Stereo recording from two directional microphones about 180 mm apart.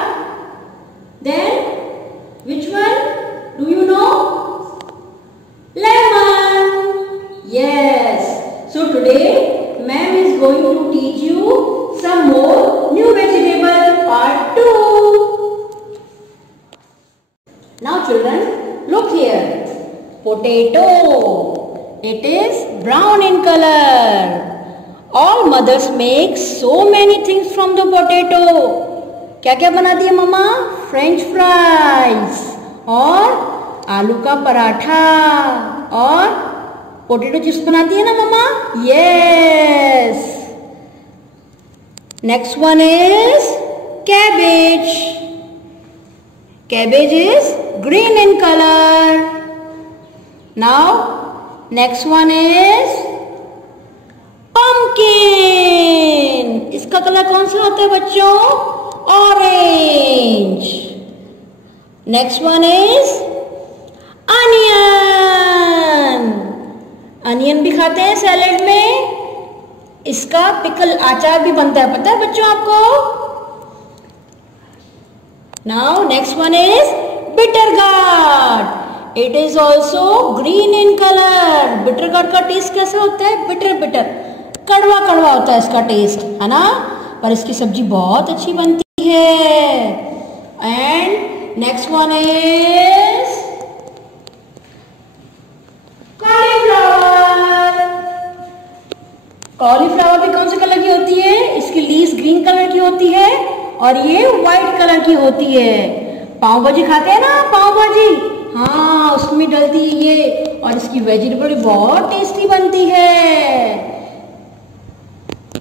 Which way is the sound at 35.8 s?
60° right (ahead or behind).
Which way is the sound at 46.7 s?
45° right (ahead or behind).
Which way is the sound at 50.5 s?
50° right (ahead or behind).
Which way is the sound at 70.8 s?
40° right (ahead or behind).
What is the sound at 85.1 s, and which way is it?
A woman's voice, 45° right (ahead or behind).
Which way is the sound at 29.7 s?
60° right (ahead or behind).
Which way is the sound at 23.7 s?
55° right (ahead or behind).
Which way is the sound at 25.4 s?
55° right (ahead or behind).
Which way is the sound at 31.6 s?
65° right (ahead or behind).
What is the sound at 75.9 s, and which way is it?
A woman's voice, 35° right (ahead or behind).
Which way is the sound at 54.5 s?
35° right (ahead or behind).